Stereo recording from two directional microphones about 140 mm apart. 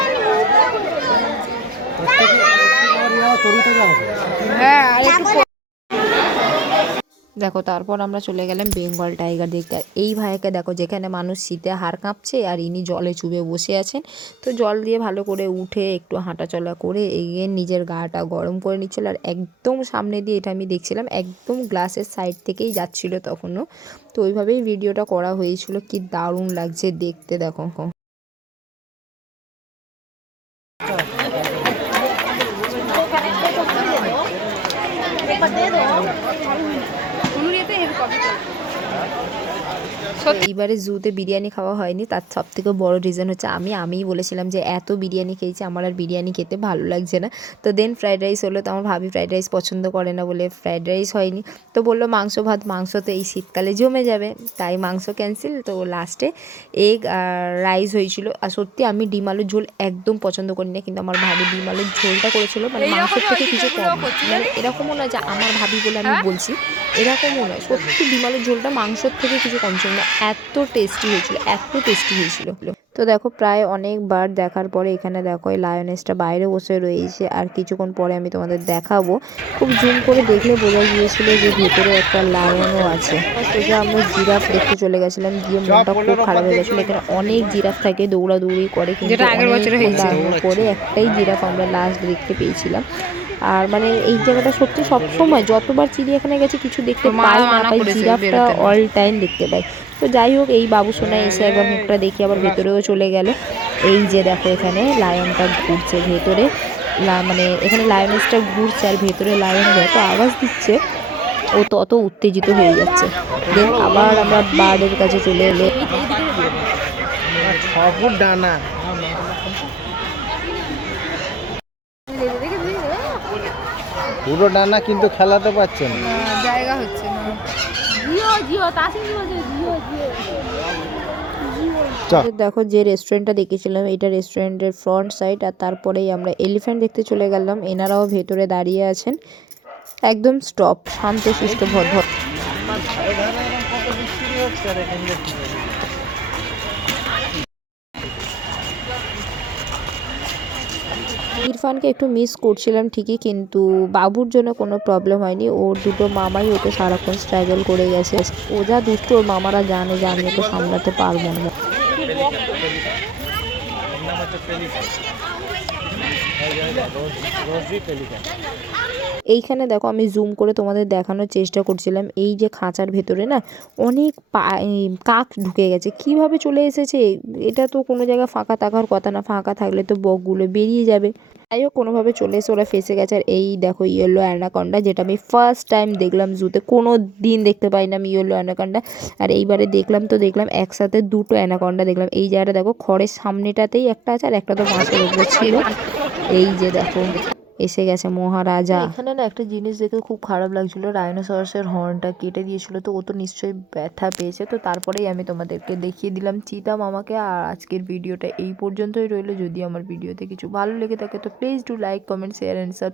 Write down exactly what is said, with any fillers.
দেখো তারপর আমরা চলে গেলাম বেঙ্গল টাইগার দেখতে। আর এই ভাইকে দেখো, যেখানে মানুষ শীতে হাড় কাঁপছে আর ইনি জলে চুবে বসে আছেন। তো জল দিয়ে ভালো করে উঠে একটু হাঁটাচলা করে এগিয়ে নিজের গাটা গরম করে নিচ্ছিল। আর একদম সামনে দিয়ে এটা আমি দেখছিলাম, একদম গ্লাসের সাইড থেকেই যাচ্ছিল তখনও। তো ওইভাবেই ভিডিওটা করা হয়েছিল। কি দারুণ লাগছে দেখতে দেখো। এইবারে জুতে বিরিয়ানি খাওয়া হয়নি, তার সব থেকে বড় রিজন হচ্ছে আমি আমিই বলেছিলাম যে এত বিরিয়ানি খেয়েছি, আমার আর বিরিয়ানি খেতে ভালো লাগছে না। তো দেন ফ্রাইড রাইস হলো, তো আমার ভাবি ফ্রাইড রাইস পছন্দ করে না বলে ফ্রাইড রাইস হয়নি। তো বললো মাংস ভাত, মাংস তো এই শীতকালে জমে যাবে, তাই মাংস ক্যান্সেল। তো লাস্টে এগ আর রাইস হয়েছিল। আর সত্যি আমি ডিম আলুর ঝোল একদম পছন্দ করি না, কিন্তু আমার ভাবি ডিম আলুর ঝোলটা করেছিল, মানে মাংসের থেকে কিছু কম। মানে এরকমও নয় যে আমার ভাবি বলে আমি বলছি, এরকমও নয়, সত্যি ডিম আলুর ঝোলটা মাংসের থেকে কিছু কম ছিল না। এত টেস্টি হয়েছিল, এত টেস্টি হয়েছিল। তো দেখো প্রায় অনেকবার দেখার পরে এখানে দেখো এই লায়নেসটা বাইরে বসে রয়েছে। আর কিছুক্ষণ পরে আমি তোমাদের দেখাবো। খুব জুম করে দেখলে বোঝা গিয়েছিল যে ভেতরে একটা লায়নও আছে। সোজা আমরা জিরাফ দেখতে চলে গেছিলাম, গিয়ে মনটা খুব খারাপ হয়ে গেছিলো। এখানে অনেক জিরাফ থাকে, দৌড়াদৌড়ি করে, কিন্তু করে একটাই জিরাফ আমরা লাস্ট দেখতে পেয়েছিলাম। আর মানে এই জায়গাটা সত্যি সবসময় যতবার চিড়িয়াখানায় গেছে কিছু দেখতে পাই না পাই, জিরাফটা অল টাইম দেখতে পাই। তো যাই হোক, এই বাবুসোনা এসে একবার মুখটা দেখি আবার ভেতরেও চলে গেল। এই যে দেখো এখানে লায়নটা ঘুরছে ভেতরে, মানে এখানে লায়নেসটা ঘুরছে আর ভেতরে লায়ন যত আওয়াজ দিচ্ছে ও তত উত্তেজিত হয়ে যাচ্ছে। দেন আবার আমরা বার্ডের কাছে চলে এলে। ডানা পুরো ডানা কিন্তু খেলাতে পারছে না, জায়গা হচ্ছে না। দেখো যে রেস্টুরেন্টটা দেখেছিলাম এটা রেস্টুরেন্টের ফ্রন্ট সাইড। আর তারপরেই আমরা এলিফ্যান্ট দেখতে চলে গেলাম। এনারাও ভেতরে দাঁড়িয়ে আছেন, একদম স্টপ, শান্ত শিষ্ট ভদ্র। ইরফানকে একটু মিস করছিলাম ঠিকই, কিন্তু বাবুর জন্য কোনো প্রবলেম হয়নি। ওর দুটো মামাই ওকে সারাক্ষণ স্ট্রাগল করে গেছে। ও যা দুষ্ট, ওর মামারা জানে যে আমি ওকে সামলাতে পারবো না। এইখানে দেখো আমি জুম করে তোমাদের দেখানোর চেষ্টা করছিলাম, এই যে খাঁচার ভেতরে না অনেক কাক ঢুকে গেছে। কিভাবে চলে এসেছে, এটা তো কোনো জায়গায় ফাঁকা থাকার কথা না, ফাঁকা থাকলে তো বকগুলো বেরিয়ে যাবে। যাই হোক কোনোভাবে চলে এসে ওরা ফেসে গেছে। আর এই দেখো ইয়েলো অ্যানাকন্ডা, যেটা আমি ফার্স্ট টাইম দেখলাম জুতে, কোনো দিন দেখতে পাই না আমি ইয়েলো অ্যানাকন্ডা। আর এইবারে দেখলাম, তো দেখলাম একসাথে দুটো অ্যানাকন্ডা দেখলাম। এই জায়গাটা দেখো খড়ের সামনেটাতেই একটা আছে আর একটা তো মাছের উপরে ছিল। এই যে দেখো এসে গেছে মহারাজা। এখানে না একটা জিনিস দেখে খুব খারাপ লাগছিল, রাইনোসরাসের হর্নটা কেটে দিয়েছিল। তো ও তো নিশ্চয়ই ব্যথা পেয়েছে। তো তারপরেই আমি তোমাদেরকে দেখিয়ে দিলাম চিতা মামাকে। আর আজকের ভিডিওটা এই পর্যন্তই রইলো। যদি আমার ভিডিওতে কিছু ভালো লেগে থাকে তো please do like, comment, share and subscribe.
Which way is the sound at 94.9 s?
10° right (ahead or behind).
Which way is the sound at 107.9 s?
10° right (ahead or behind).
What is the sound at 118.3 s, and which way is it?
Speech, 70° right (ahead or behind).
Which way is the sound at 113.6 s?
25° right (ahead or behind).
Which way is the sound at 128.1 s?
10° left (ahead or behind).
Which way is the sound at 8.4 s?
60° right (ahead or behind).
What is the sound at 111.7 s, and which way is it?
Speech, 10° right (ahead or behind).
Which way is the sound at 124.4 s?
45° left (ahead or behind).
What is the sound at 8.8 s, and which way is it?
Speech, 35° right (ahead or behind).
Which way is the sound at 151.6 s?
35° right (ahead or behind).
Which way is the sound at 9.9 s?
20° right (ahead or behind).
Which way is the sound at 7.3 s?
45° right (ahead or behind).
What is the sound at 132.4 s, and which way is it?
A woman's voice, 35° right (ahead or behind).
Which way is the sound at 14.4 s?
15° right (ahead or behind).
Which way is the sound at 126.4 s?
5° right (ahead or behind).